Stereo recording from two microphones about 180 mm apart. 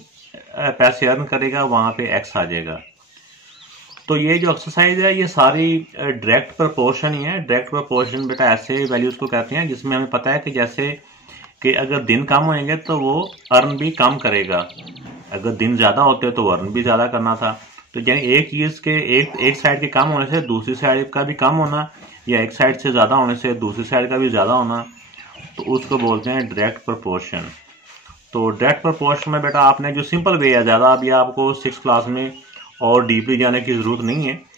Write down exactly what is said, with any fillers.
पैसे अर्न करेगा वहां पे एक्स आ जाएगा। तो ये जो एक्सरसाइज है ये सारी डायरेक्ट प्रोपोर्शन ही है। डायरेक्ट प्रोपोर्शन बेटा ऐसे वैल्यूज को कहते हैं जिसमें हमें पता है कि जैसे कि अगर दिन कम होंगे तो वो अर्न भी कम करेगा, अगर दिन ज्यादा होते तो अर्न भी ज्यादा करना था। तो यानी एक चीज के एक एक साइड के कम होने से दूसरी साइड का भी कम होना, या एक साइड से ज्यादा होने से दूसरी साइड का भी ज्यादा होना, तो उसको बोलते हैं डायरेक्ट प्रोपोर्शन। तो डायरेक्ट प्रोपोर्शन में बेटा आपने जो सिंपल वे है, ज्यादा अभी आपको सिक्स क्लास में और डीपली जाने की जरूरत नहीं है,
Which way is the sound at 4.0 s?
20° right (ahead or behind).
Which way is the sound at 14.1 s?
25° right (ahead or behind).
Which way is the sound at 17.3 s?
15° right (ahead or behind).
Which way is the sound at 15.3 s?
15° right (ahead or behind).